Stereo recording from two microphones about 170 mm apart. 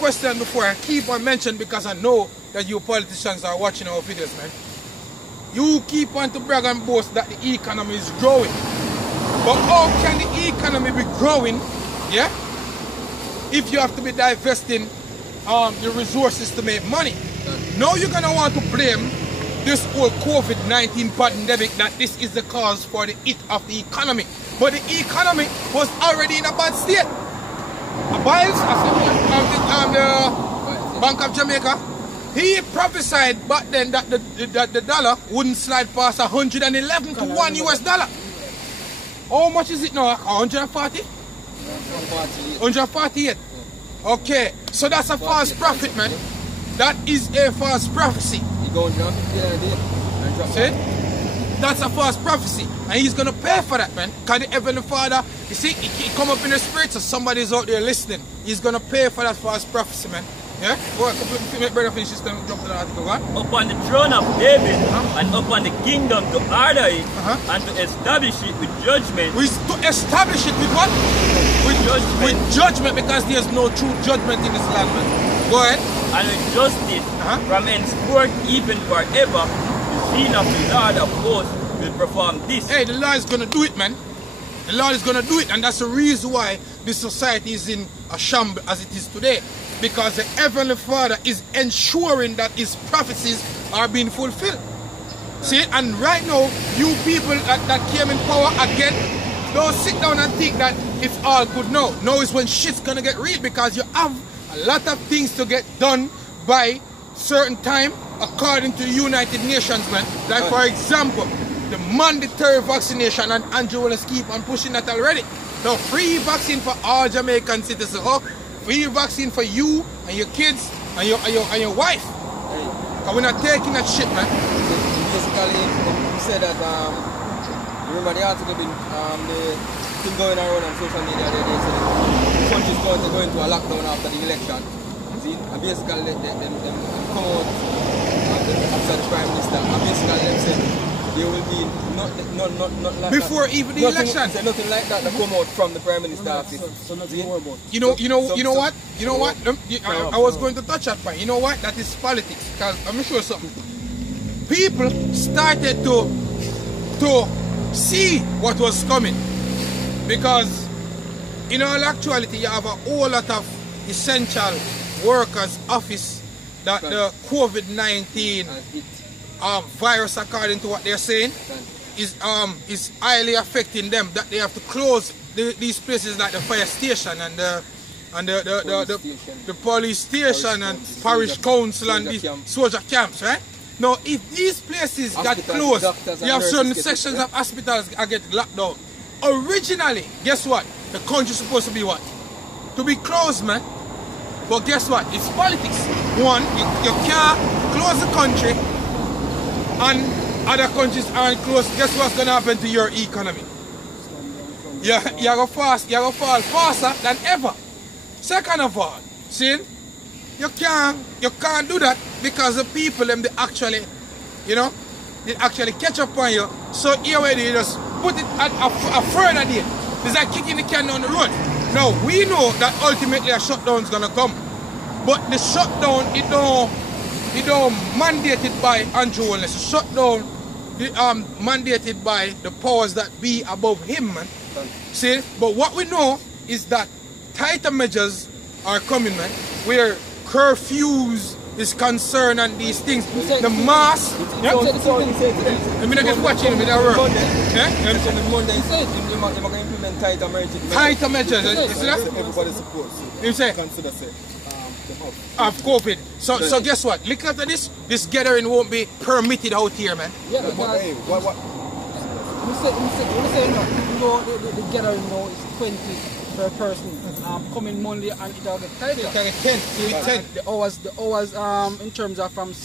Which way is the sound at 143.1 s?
5° right (ahead or behind).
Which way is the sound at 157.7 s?
Centre (ahead or behind).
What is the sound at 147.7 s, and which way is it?
Speech, 5° right (ahead or behind).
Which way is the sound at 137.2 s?
15° right (ahead or behind).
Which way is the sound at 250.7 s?
Centre (ahead or behind).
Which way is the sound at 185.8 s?
15° right (ahead or behind).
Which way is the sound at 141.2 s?
20° right (ahead or behind).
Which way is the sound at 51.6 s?
Centre (ahead or behind).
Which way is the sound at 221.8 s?
5° right (ahead or behind).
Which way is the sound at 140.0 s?
55° right (ahead or behind).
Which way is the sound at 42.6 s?
5° right (ahead or behind).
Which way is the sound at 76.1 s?
10° left (ahead or behind).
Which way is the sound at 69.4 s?
Centre (ahead or behind).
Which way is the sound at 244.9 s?
25° right (ahead or behind).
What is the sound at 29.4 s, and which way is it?
Speech, 35° right (ahead or behind).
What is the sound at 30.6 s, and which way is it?
Vehicle, 15° right (ahead or behind).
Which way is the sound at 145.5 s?
15° right (ahead or behind).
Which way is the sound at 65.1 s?
10° left (ahead or behind).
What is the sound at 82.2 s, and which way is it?
Speech, 15° left (ahead or behind).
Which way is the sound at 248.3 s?
20° right (ahead or behind).